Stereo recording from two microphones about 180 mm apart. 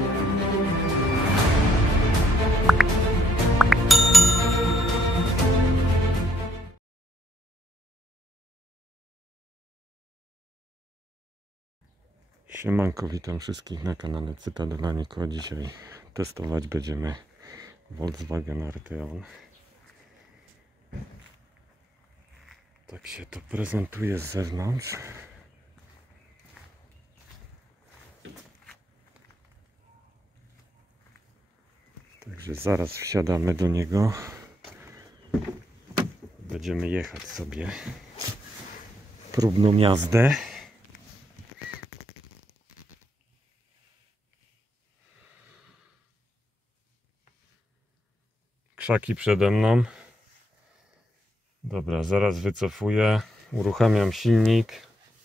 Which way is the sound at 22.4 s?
Centre (ahead or behind).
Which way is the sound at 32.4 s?
15° right (ahead or behind).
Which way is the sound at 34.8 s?
15° right (ahead or behind).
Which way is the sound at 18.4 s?
15° right (ahead or behind).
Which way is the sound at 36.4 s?
Centre (ahead or behind).